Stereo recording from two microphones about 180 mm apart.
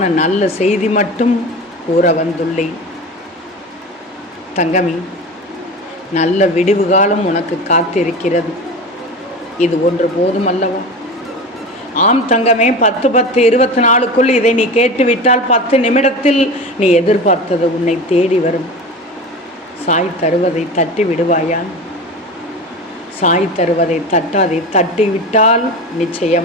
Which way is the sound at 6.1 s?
40° left (ahead or behind).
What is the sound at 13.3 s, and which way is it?
A woman's voice, 35° left (ahead or behind).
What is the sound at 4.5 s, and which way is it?
Speech, 40° left (ahead or behind).